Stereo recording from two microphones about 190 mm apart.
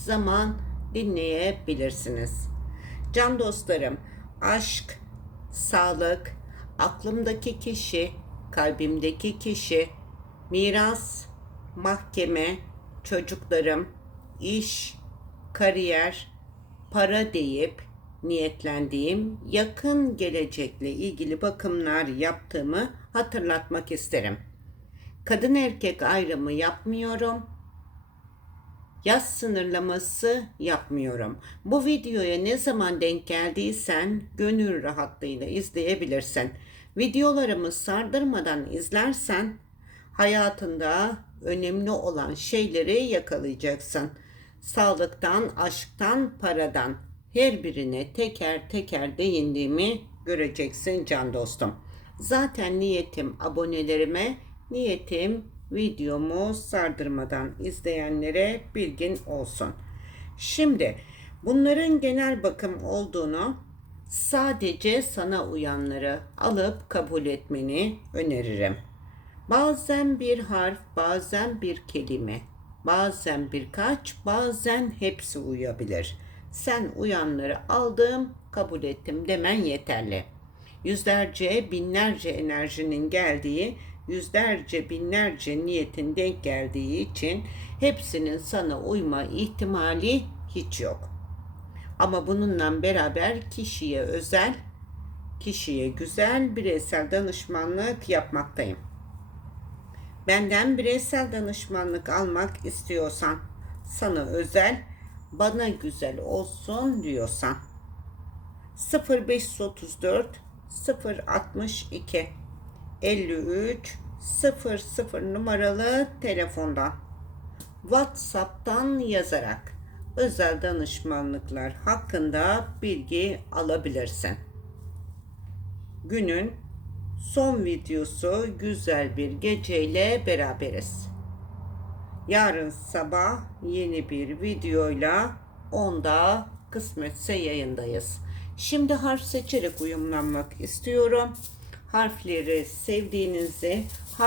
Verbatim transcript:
zaman dinleyebilirsiniz. Can dostlarım, aşk, sağlık, aklımdaki kişi, kalbimdeki kişi, miras, mahkeme, çocuklarım, iş, kariyer, para deyip niyetlendiğim yakın gelecekle ilgili bakımlar yaptığımı hatırlatmak isterim. Kadın erkek ayrımı yapmıyorum. Yaş sınırlaması yapmıyorum. Bu videoya ne zaman denk geldiysen gönül rahatlığıyla izleyebilirsin. Videolarımı sardırmadan izlersen hayatında önemli olan şeyleri yakalayacaksın. Sağlıktan, aşktan, paradan her birine teker teker değindiğimi göreceksin can dostum. Zaten niyetim abonelerime, niyetim videomu sardırmadan izleyenlere bilgin olsun. Şimdi bunların genel bakım olduğunu, sadece sana uyanları alıp kabul etmeni öneririm. Bazen bir harf, bazen bir kelime, bazen birkaç, bazen hepsi uyabilir. Sen uyanları aldım, kabul ettim demen yeterli. Yüzlerce, binlerce enerjinin geldiği, yüzlerce, binlerce niyetin denk geldiği için hepsinin sana uyma ihtimali hiç yok. Ama bununla beraber kişiye özel, kişiye güzel bireysel danışmanlık yapmaktayım. Benden bireysel danışmanlık almak istiyorsan, sana özel, bana güzel olsun diyorsan sıfır beş otuz dört sıfır altmış iki elli üç sıfır sıfır numaralı telefondan, WhatsApp'tan yazarak özel danışmanlıklar hakkında bilgi alabilirsin. Günün son videosu güzel bir geceyle beraberiz. Yarın sabah yeni bir videoyla onda kısmetse yayındayız. Şimdi harf seçerek uyumlanmak istiyorum. Harfleri sevdiğinizi,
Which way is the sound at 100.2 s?
40° left (ahead or behind).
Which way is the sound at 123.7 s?
40° left (ahead or behind).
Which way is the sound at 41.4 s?
40° left (ahead or behind).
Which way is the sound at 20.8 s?
40° left (ahead or behind).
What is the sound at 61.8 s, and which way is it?
A woman's voice, 40° left (ahead or behind).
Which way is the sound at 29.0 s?
40° left (ahead or behind).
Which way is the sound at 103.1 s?
35° left (ahead or behind).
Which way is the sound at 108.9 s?
40° left (ahead or behind).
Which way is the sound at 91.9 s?
40° left (ahead or behind).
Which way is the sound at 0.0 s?
40° left (ahead or behind).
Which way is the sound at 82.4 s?
40° left (ahead or behind).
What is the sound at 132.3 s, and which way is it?
Speech, 40° left (ahead or behind).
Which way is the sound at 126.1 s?
35° left (ahead or behind).